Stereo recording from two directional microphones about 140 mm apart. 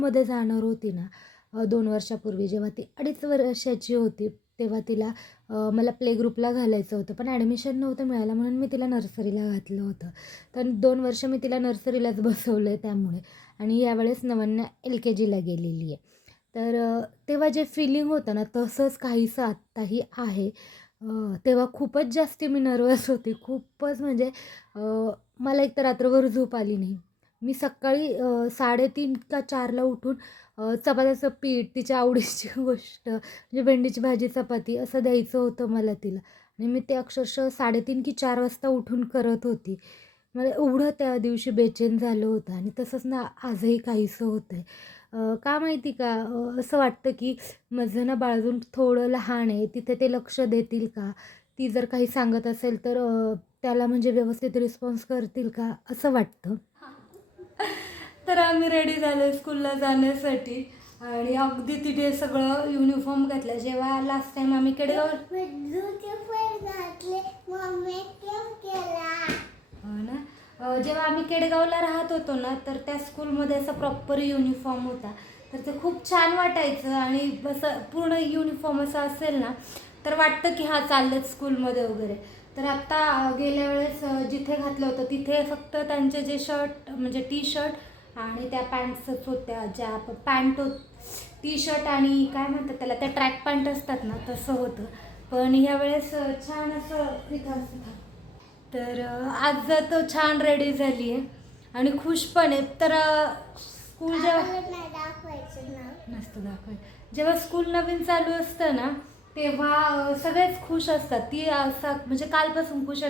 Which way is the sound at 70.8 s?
20° left (ahead or behind).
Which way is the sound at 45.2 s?
20° left (ahead or behind).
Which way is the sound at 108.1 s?
Centre (ahead or behind).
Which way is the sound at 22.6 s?
25° left (ahead or behind).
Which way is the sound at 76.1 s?
20° left (ahead or behind).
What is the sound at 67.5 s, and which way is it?
Child singing, 5° left (ahead or behind).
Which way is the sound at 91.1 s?
15° left (ahead or behind).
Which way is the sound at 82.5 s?
20° left (ahead or behind).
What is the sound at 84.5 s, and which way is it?
A woman's voice, 15° left (ahead or behind).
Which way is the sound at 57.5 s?
15° left (ahead or behind).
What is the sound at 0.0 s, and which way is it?
A woman's voice, 25° left (ahead or behind).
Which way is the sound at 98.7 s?
5° left (ahead or behind).